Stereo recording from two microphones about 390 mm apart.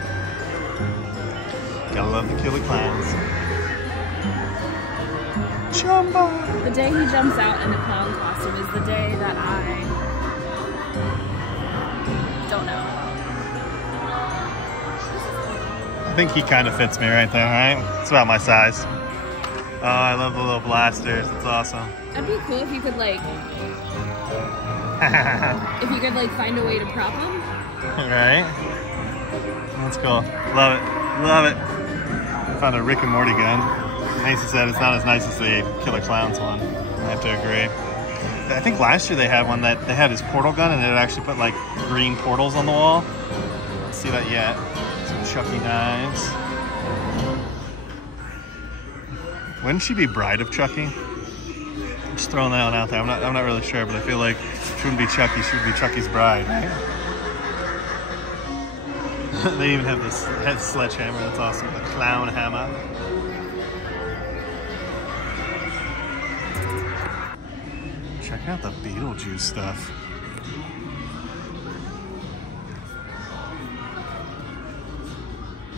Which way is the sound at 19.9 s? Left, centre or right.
Centre.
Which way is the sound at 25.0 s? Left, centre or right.
Centre.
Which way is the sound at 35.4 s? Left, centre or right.
Left.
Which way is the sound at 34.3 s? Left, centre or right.
Left.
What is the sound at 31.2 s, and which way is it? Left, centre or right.
Mantra, centre.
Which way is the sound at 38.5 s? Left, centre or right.
Centre.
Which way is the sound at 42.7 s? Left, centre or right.
Centre.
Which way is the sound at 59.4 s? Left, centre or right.
Centre.